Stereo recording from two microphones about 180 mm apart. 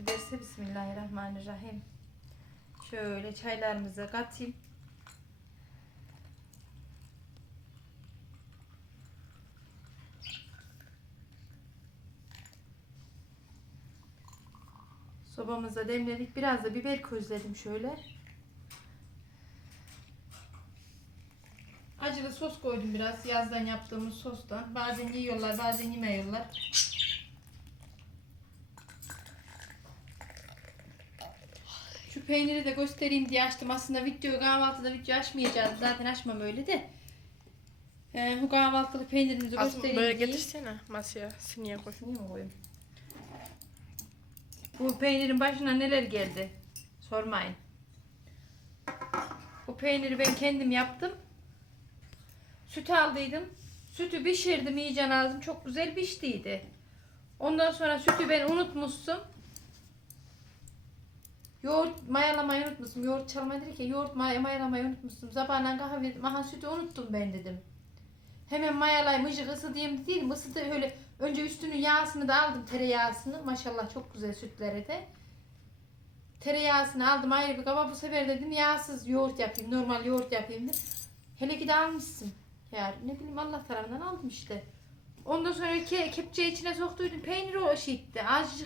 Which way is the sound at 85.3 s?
Centre (ahead or behind).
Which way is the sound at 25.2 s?
25° left (ahead or behind).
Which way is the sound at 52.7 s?
Centre (ahead or behind).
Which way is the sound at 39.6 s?
Centre (ahead or behind).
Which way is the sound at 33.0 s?
30° left (ahead or behind).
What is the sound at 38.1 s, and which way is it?
A woman's voice, 35° left (ahead or behind).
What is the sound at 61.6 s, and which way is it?
A woman's voice, 20° right (ahead or behind).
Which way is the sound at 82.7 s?
25° right (ahead or behind).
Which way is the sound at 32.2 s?
20° left (ahead or behind).